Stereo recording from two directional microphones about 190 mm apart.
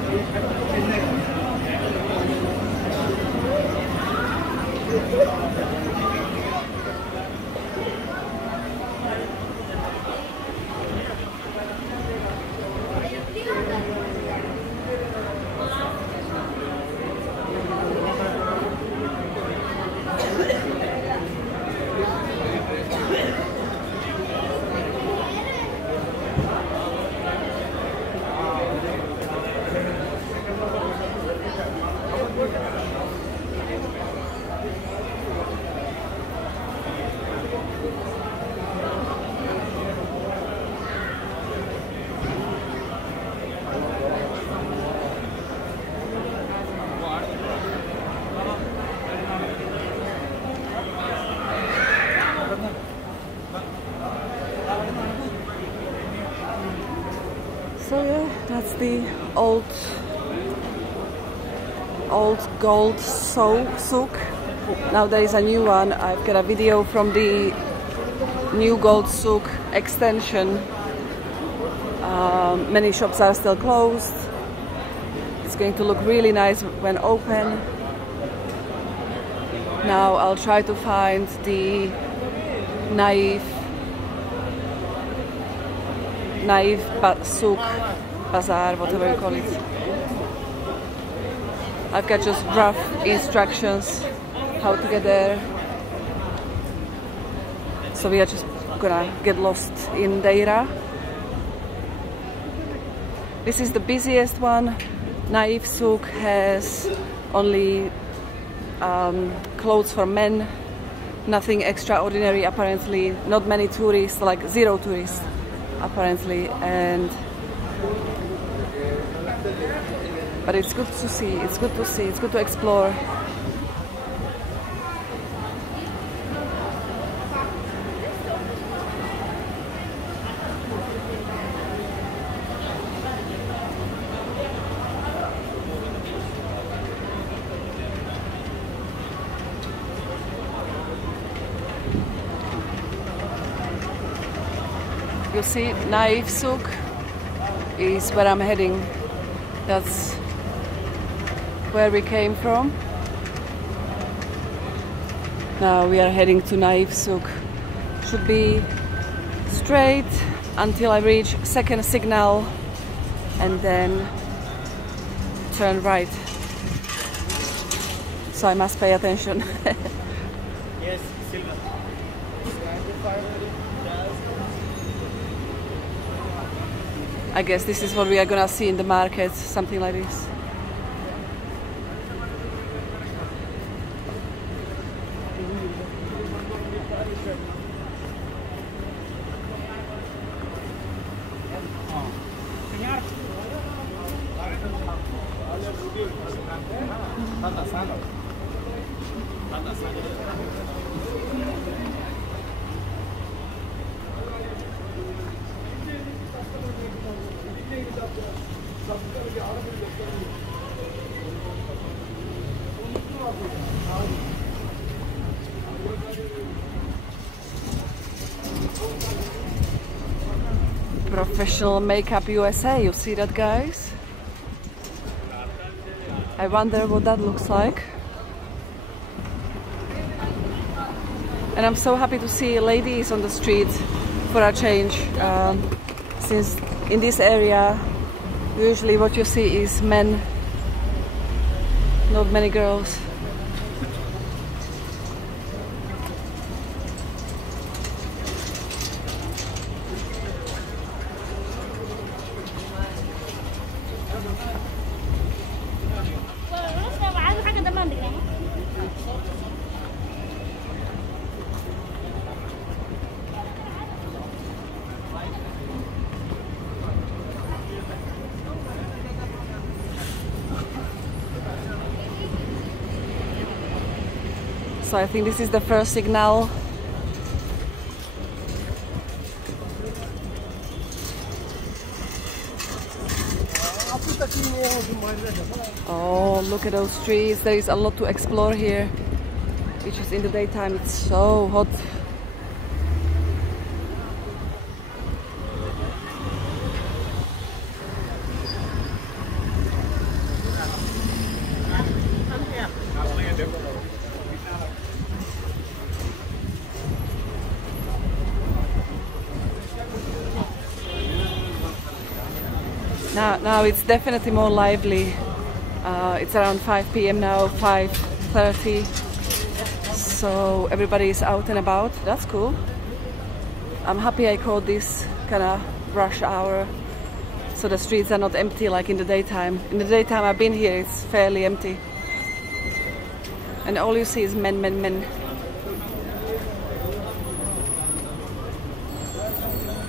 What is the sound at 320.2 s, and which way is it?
Speech, 5° right (ahead or behind).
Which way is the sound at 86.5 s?
5° right (ahead or behind).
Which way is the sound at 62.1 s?
20° right (ahead or behind).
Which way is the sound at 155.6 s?
25° right (ahead or behind).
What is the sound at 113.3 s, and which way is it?
Speech, 10° right (ahead or behind).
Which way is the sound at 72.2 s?
5° right (ahead or behind).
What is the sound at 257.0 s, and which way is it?
Vehicle, 45° right (ahead or behind).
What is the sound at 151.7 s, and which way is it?
Speech, 5° right (ahead or behind).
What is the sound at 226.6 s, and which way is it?
A woman's voice, 15° right (ahead or behind).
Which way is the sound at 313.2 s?
5° right (ahead or behind).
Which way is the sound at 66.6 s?
10° right (ahead or behind).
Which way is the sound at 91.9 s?
5° right (ahead or behind).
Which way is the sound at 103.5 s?
5° right (ahead or behind).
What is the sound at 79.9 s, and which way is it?
Speech, 5° right (ahead or behind).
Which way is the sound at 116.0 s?
10° right (ahead or behind).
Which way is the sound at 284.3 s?
35° left (ahead or behind).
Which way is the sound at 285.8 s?
10° right (ahead or behind).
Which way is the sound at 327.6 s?
10° right (ahead or behind).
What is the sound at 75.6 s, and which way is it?
Speech, 10° right (ahead or behind).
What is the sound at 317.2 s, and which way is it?
Speech, 5° right (ahead or behind).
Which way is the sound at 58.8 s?
15° right (ahead or behind).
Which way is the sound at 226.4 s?
5° right (ahead or behind).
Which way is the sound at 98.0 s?
10° right (ahead or behind).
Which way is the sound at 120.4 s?
5° right (ahead or behind).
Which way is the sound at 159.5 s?
5° right (ahead or behind).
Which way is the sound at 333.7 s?
Centre (ahead or behind).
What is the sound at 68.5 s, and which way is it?
Speech, 5° right (ahead or behind).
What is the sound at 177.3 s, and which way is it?
Speech, centre (ahead or behind).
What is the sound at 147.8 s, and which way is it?
Speech, centre (ahead or behind).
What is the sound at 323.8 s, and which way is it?
Speech, 10° right (ahead or behind).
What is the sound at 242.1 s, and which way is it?
A woman's voice, 10° right (ahead or behind).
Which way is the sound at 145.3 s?
5° left (ahead or behind).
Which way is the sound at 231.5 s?
5° right (ahead or behind).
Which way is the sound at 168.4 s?
15° right (ahead or behind).